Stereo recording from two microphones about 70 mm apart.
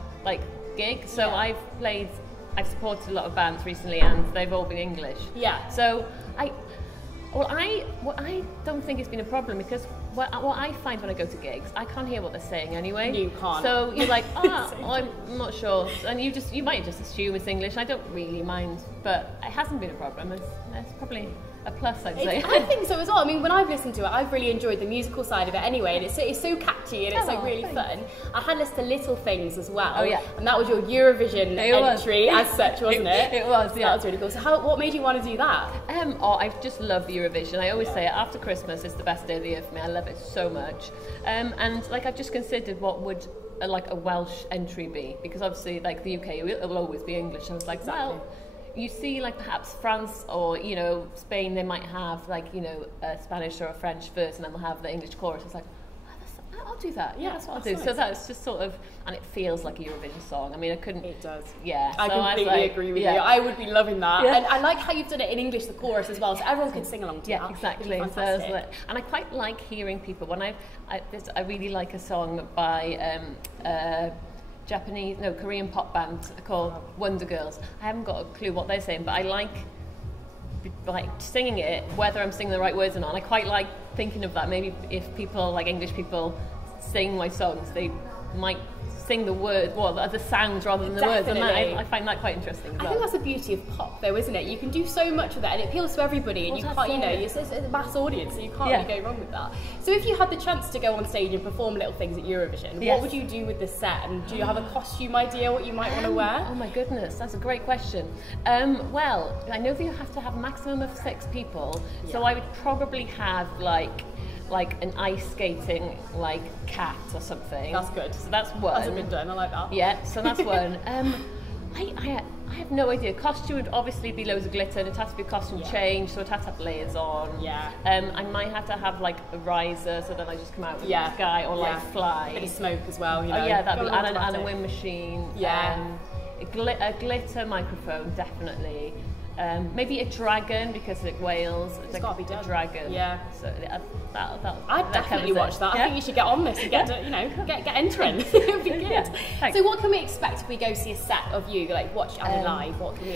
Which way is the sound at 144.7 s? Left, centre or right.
Centre.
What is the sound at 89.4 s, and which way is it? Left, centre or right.
A woman's voice, centre.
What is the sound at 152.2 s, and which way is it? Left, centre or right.
A woman's voice, centre.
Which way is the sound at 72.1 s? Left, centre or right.
Left.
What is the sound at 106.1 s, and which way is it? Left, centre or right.
A woman's voice, centre.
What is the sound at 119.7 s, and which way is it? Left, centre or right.
A woman's voice, centre.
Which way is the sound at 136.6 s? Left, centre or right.
Centre.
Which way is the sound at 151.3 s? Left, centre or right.
Centre.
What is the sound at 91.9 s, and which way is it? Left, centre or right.
A woman's voice, centre.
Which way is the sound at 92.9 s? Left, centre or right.
Centre.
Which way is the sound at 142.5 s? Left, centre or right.
Centre.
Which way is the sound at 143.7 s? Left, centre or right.
Centre.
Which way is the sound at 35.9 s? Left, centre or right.
Centre.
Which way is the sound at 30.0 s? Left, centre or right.
Centre.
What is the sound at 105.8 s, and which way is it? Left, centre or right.
A woman's voice, centre.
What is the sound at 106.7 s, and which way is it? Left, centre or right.
A woman's voice, centre.